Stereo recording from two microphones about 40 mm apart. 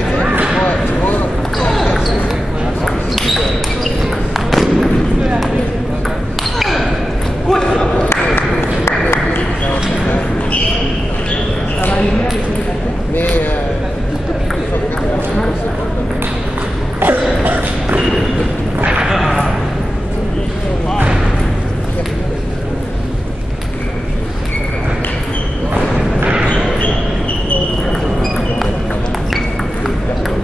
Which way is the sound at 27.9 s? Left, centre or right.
Centre.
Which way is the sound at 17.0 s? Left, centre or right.
Right.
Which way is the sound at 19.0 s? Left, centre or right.
Centre.